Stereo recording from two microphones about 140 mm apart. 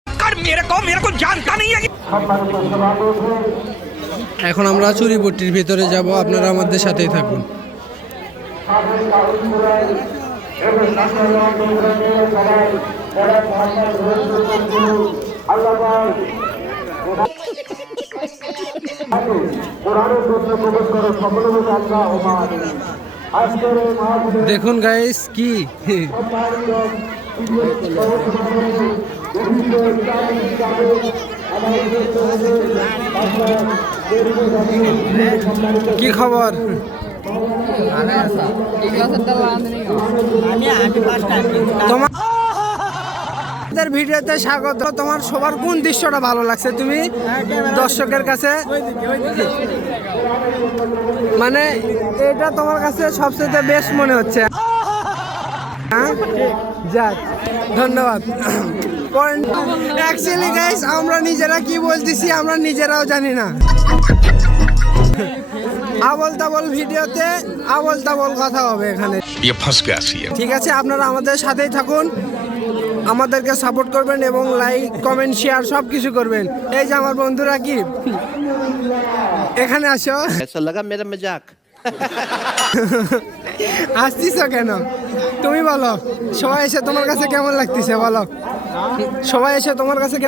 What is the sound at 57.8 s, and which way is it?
A man's voice, 20° left (ahead or behind).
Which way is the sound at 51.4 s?
5° left (ahead or behind).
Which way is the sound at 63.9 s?
Centre (ahead or behind).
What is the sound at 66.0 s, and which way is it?
Speech, 5° left (ahead or behind).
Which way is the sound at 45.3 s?
30° left (ahead or behind).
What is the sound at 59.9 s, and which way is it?
Speech, centre (ahead or behind).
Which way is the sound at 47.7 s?
15° left (ahead or behind).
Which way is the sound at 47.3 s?
30° left (ahead or behind).